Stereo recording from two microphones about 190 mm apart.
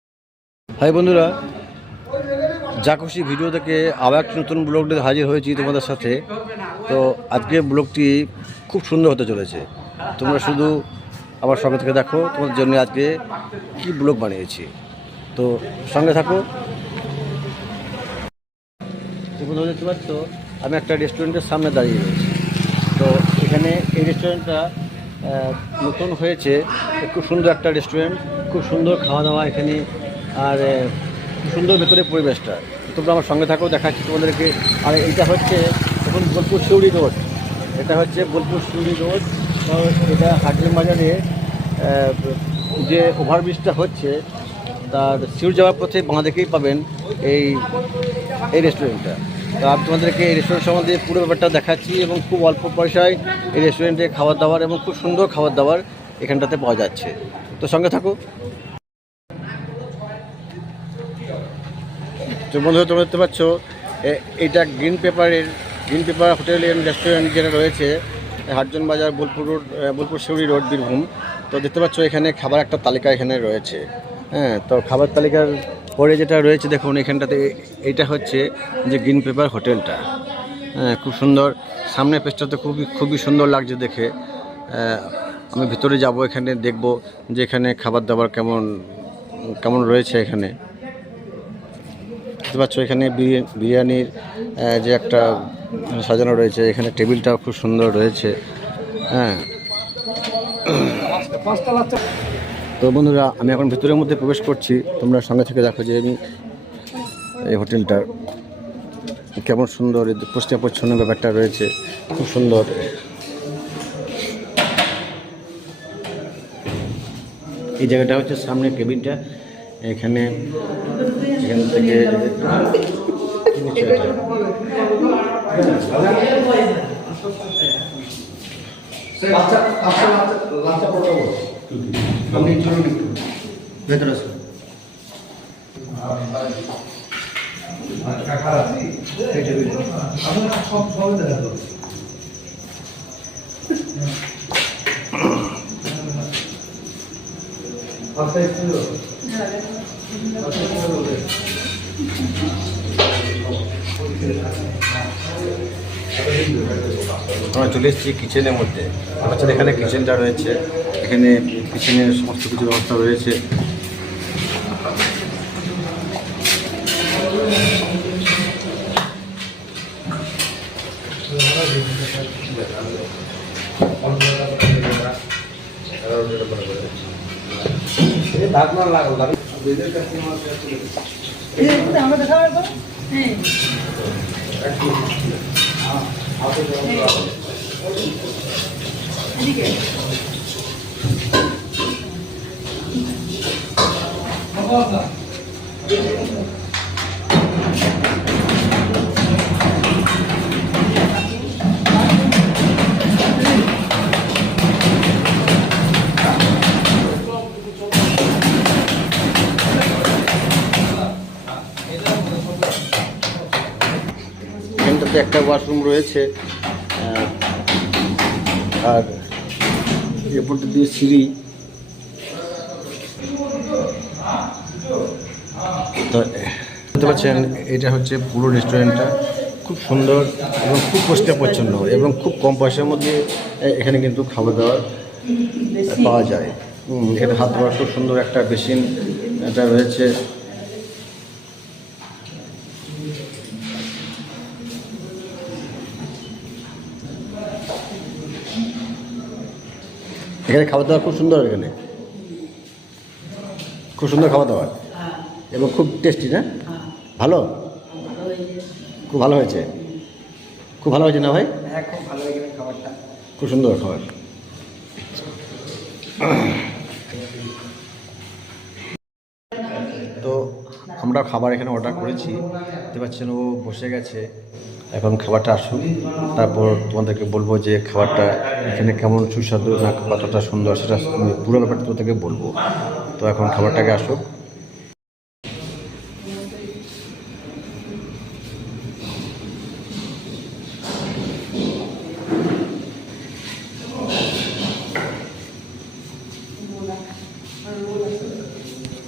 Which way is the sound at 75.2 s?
15° left (ahead or behind).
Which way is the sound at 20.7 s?
5° right (ahead or behind).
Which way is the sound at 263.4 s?
Centre (ahead or behind).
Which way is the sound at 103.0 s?
20° right (ahead or behind).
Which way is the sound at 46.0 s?
5° right (ahead or behind).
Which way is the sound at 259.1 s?
5° right (ahead or behind).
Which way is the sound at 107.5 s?
15° right (ahead or behind).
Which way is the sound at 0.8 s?
Centre (ahead or behind).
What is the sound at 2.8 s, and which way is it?
A man's voice, centre (ahead or behind).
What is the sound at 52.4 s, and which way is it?
Speech, 10° left (ahead or behind).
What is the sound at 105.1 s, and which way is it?
Speech, 20° right (ahead or behind).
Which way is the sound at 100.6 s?
5° right (ahead or behind).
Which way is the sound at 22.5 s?
40° left (ahead or behind).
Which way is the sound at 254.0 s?
Centre (ahead or behind).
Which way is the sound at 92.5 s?
Centre (ahead or behind).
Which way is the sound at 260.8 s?
Centre (ahead or behind).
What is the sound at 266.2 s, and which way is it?
Speech, 5° left (ahead or behind).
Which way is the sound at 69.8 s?
Centre (ahead or behind).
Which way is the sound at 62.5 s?
Centre (ahead or behind).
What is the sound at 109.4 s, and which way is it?
Speech, 15° right (ahead or behind).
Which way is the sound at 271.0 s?
5° right (ahead or behind).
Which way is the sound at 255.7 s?
10° right (ahead or behind).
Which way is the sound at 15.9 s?
5° left (ahead or behind).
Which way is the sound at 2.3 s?
15° left (ahead or behind).